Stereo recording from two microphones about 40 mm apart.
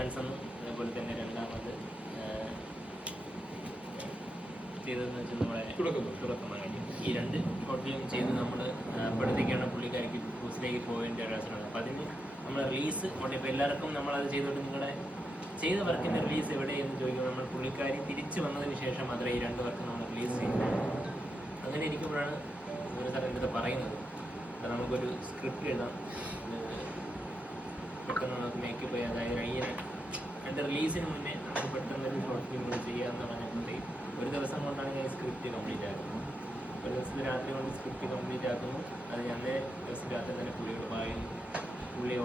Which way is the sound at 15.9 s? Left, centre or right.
Centre.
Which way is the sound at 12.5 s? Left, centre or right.
Right.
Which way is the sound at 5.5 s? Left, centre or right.
Right.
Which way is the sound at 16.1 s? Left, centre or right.
Right.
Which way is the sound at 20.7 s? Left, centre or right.
Centre.